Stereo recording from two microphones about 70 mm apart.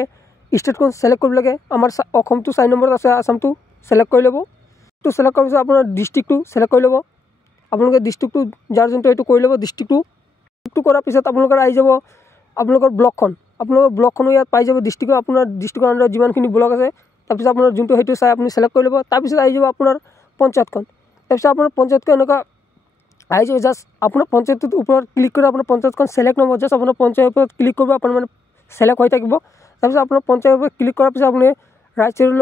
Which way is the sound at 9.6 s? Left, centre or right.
Left.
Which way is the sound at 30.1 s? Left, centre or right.
Left.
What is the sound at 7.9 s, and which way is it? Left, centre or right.
Speech, left.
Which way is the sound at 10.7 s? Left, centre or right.
Left.